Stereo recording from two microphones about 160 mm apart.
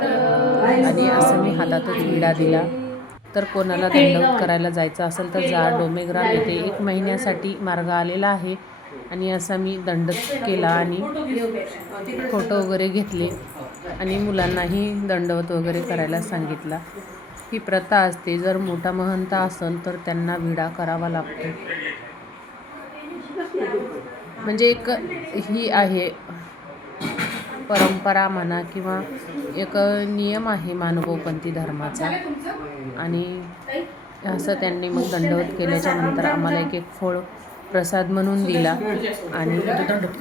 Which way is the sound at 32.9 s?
25° left (ahead or behind).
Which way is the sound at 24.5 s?
20° left (ahead or behind).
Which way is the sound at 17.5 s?
20° left (ahead or behind).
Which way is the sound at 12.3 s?
25° left (ahead or behind).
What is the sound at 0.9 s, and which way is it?
A woman's voice, 25° left (ahead or behind).